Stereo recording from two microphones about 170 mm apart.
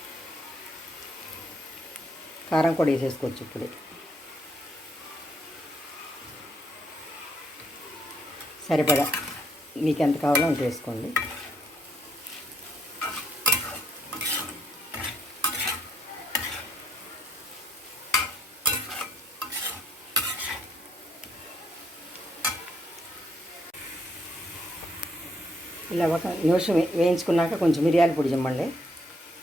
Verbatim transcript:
కారం కూడా వేసేసుకోవచ్చు ఇప్పుడు. సరిపడా మీకు ఎంత కావాలో అంత వేసుకోండి. ఇలా ఒక నిమిషం వేయించుకున్నాక కొంచెం మిరియాల పొడి చిమ్మండి.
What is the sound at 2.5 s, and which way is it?
Stir, 5° left (ahead or behind).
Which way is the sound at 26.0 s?
Centre (ahead or behind).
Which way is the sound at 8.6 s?
Centre (ahead or behind).